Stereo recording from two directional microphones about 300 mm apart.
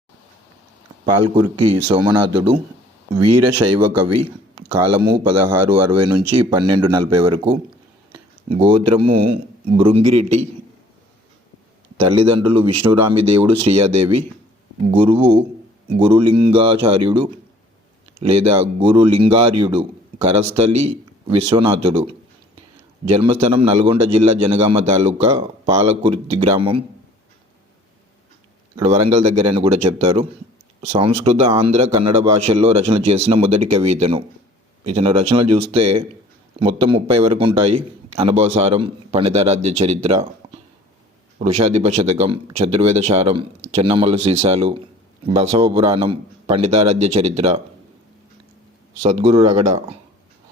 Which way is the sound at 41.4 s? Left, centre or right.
Right.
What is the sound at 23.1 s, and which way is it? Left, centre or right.
A man's voice, centre.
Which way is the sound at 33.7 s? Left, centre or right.
Right.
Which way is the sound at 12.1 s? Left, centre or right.
Centre.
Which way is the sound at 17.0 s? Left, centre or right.
Centre.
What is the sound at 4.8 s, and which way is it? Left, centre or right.
A man's voice, centre.